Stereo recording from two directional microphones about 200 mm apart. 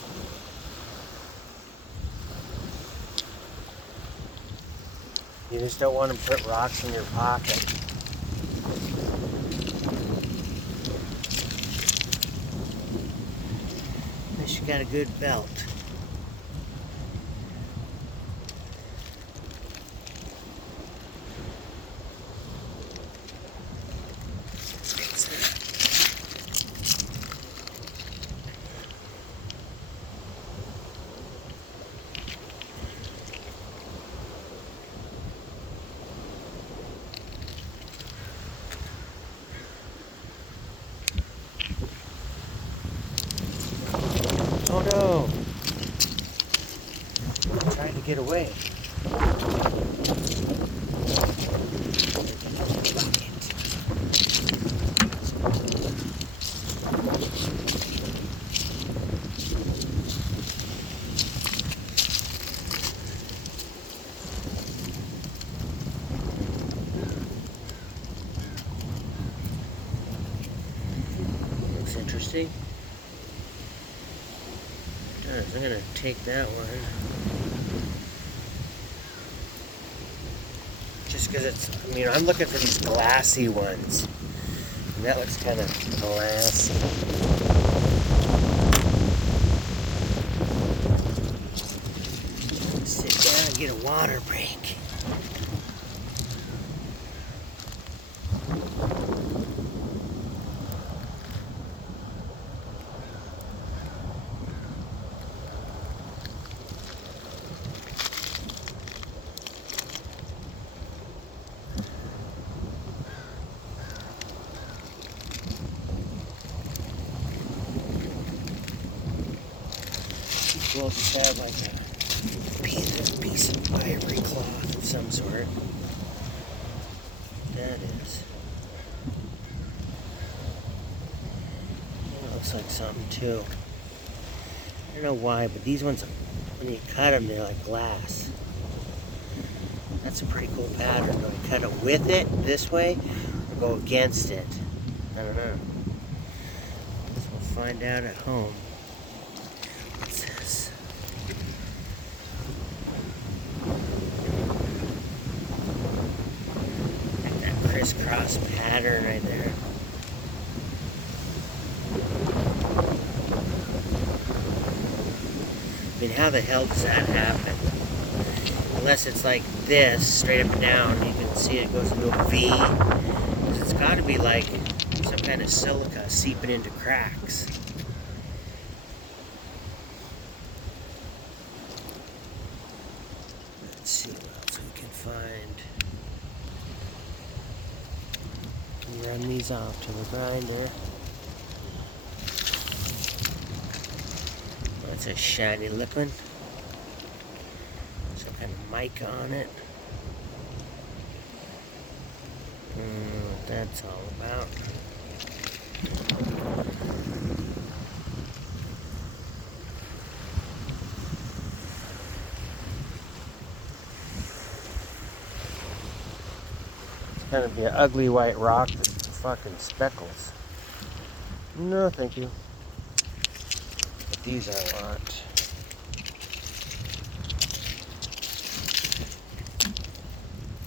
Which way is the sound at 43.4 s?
Centre (ahead or behind).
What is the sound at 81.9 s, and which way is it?
Speech, 50° right (ahead or behind).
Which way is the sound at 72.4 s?
55° right (ahead or behind).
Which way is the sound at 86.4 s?
Centre (ahead or behind).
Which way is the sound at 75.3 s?
55° right (ahead or behind).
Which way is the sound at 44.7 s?
Centre (ahead or behind).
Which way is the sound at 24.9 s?
55° left (ahead or behind).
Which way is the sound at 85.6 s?
Centre (ahead or behind).